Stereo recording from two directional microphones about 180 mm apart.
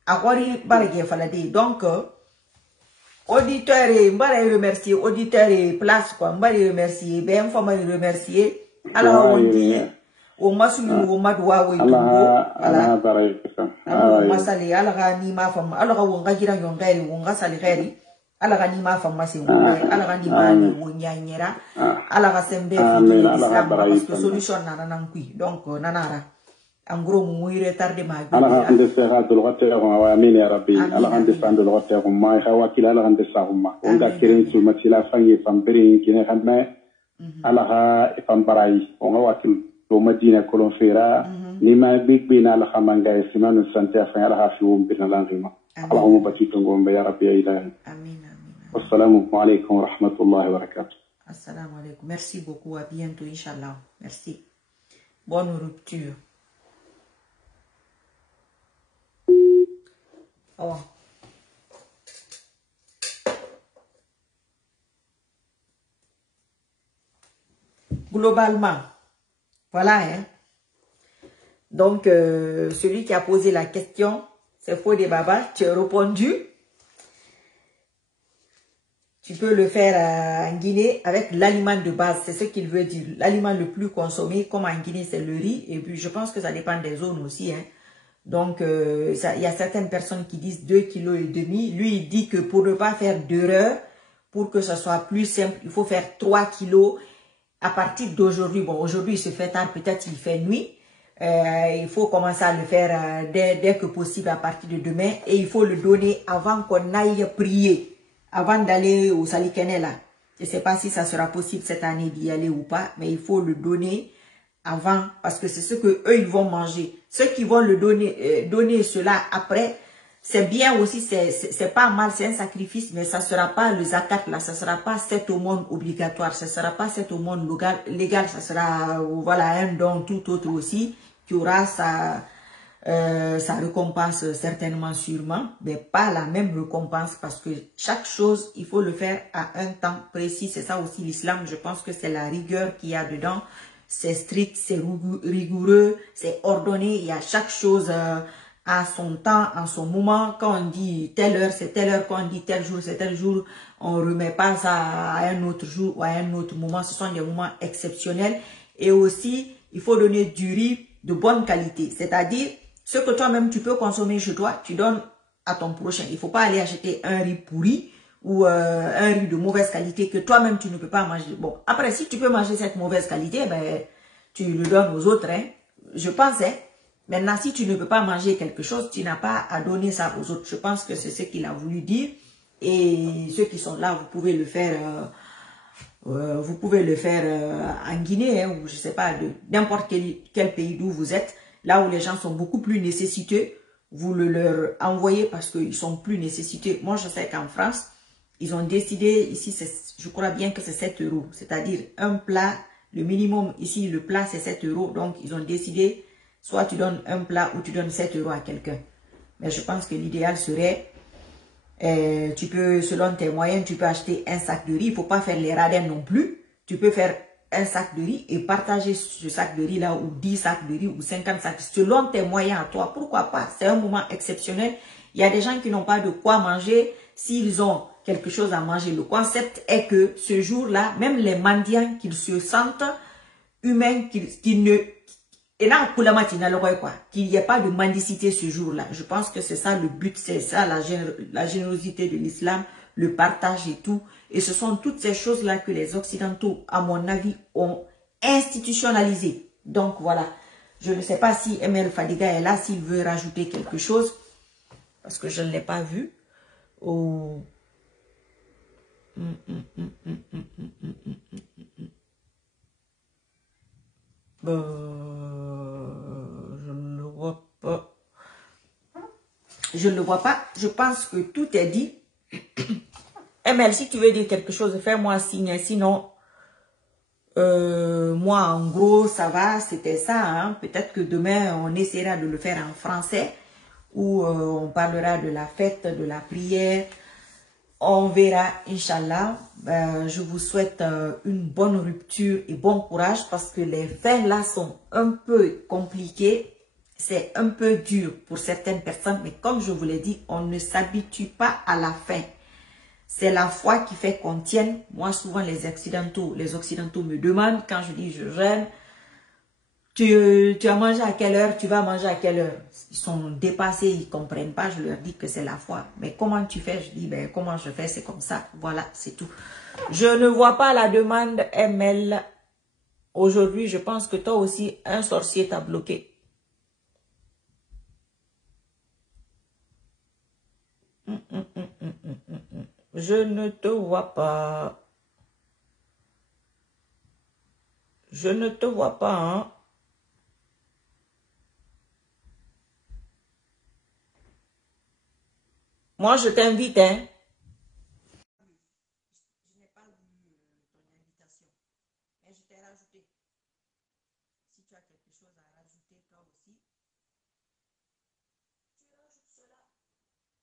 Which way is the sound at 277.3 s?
10° right (ahead or behind).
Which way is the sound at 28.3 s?
20° left (ahead or behind).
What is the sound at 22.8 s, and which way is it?
A man's voice, 20° left (ahead or behind).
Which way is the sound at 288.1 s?
10° left (ahead or behind).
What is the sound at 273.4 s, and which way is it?
Speech, 10° right (ahead or behind).